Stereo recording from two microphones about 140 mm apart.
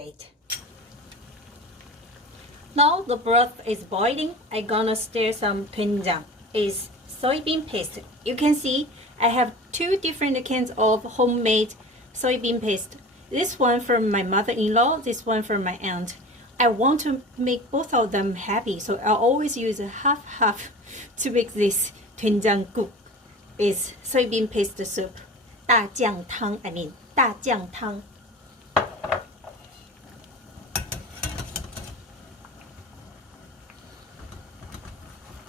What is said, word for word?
Now the broth is boiling. I'm gonna stir some doenjang. It's soybean paste. You can see I have two different cans of homemade soybean paste. This one from my mother-in-law, this one from my aunt. I want to make both of them happy, so I always use a half-half to make this doenjangguk. It's soybean paste soup. 大酱汤, I mean, 大酱汤.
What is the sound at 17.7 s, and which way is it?
A woman's voice, 60° right (ahead or behind).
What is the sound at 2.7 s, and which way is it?
A woman's voice, 50° right (ahead or behind).